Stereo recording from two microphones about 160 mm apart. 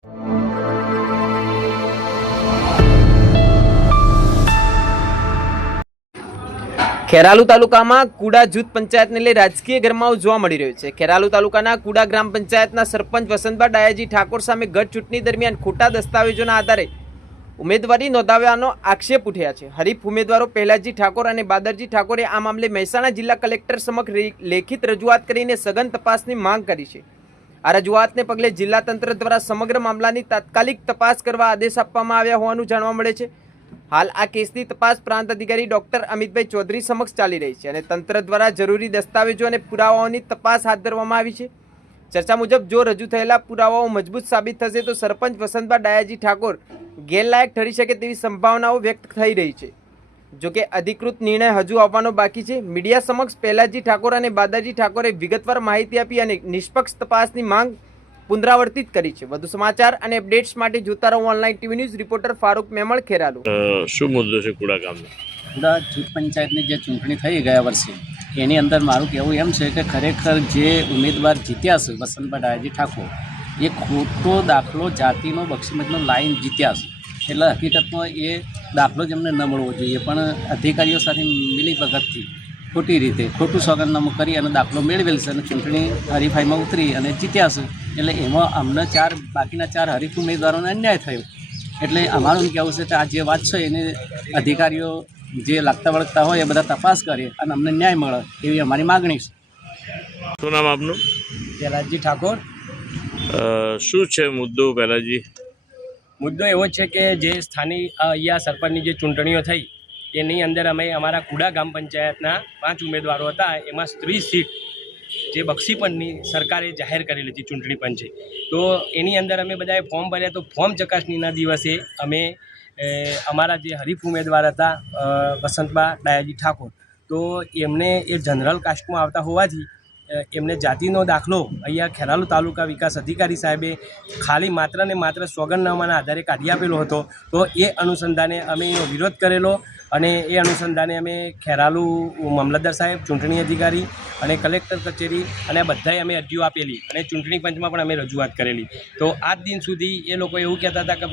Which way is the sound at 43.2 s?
10° right (ahead or behind).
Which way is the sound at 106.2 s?
20° left (ahead or behind).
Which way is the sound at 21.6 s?
5° right (ahead or behind).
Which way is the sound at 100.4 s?
5° left (ahead or behind).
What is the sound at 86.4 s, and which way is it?
Speech, 10° left (ahead or behind).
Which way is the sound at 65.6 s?
5° left (ahead or behind).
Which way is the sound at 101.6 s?
20° left (ahead or behind).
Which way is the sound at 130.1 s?
15° left (ahead or behind).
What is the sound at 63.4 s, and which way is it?
Speech, centre (ahead or behind).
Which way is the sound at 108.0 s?
15° left (ahead or behind).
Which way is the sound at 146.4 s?
35° left (ahead or behind).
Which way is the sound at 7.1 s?
5° right (ahead or behind).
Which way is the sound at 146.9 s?
15° left (ahead or behind).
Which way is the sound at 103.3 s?
5° left (ahead or behind).